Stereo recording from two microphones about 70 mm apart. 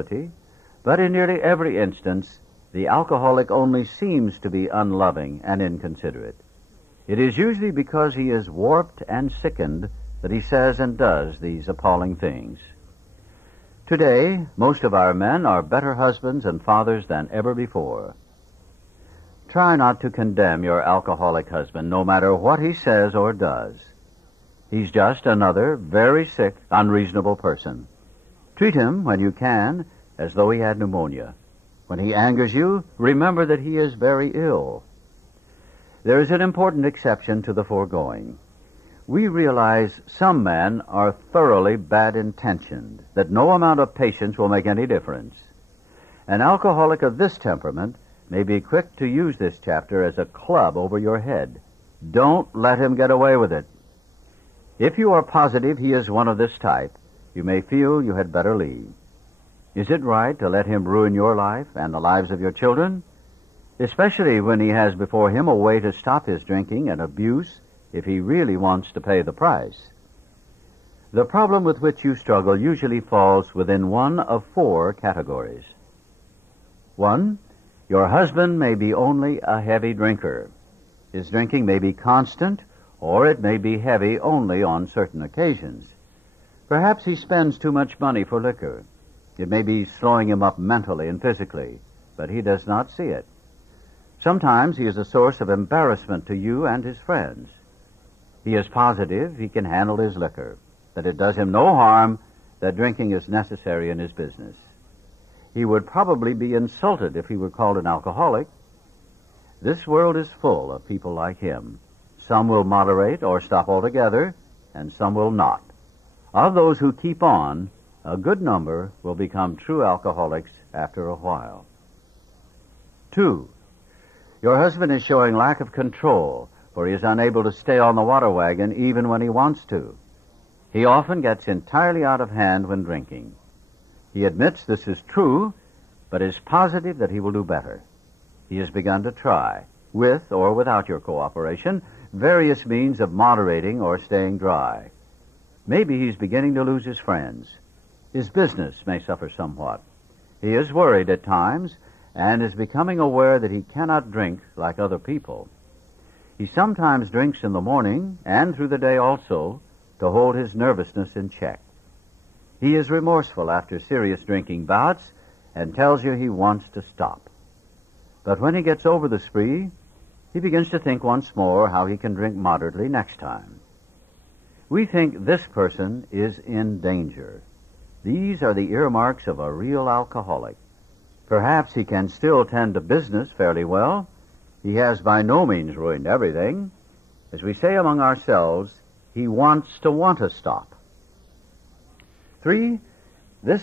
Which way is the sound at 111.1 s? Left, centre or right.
Right.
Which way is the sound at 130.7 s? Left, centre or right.
Right.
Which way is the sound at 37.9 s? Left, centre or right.
Right.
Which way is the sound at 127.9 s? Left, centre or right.
Right.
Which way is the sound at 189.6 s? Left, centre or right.
Right.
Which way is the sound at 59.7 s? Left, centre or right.
Right.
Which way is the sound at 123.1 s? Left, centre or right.
Right.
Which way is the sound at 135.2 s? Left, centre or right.
Right.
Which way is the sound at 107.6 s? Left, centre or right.
Right.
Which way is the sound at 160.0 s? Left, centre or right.
Right.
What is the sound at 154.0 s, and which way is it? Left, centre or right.
Speech, right.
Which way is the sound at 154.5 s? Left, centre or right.
Right.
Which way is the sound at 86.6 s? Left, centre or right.
Right.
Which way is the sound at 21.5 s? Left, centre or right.
Right.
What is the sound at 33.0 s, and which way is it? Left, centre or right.
A man's voice, right.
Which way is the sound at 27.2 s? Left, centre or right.
Right.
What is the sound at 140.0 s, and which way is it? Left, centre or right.
A man's voice, right.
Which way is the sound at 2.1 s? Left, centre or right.
Right.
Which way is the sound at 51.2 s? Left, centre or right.
Right.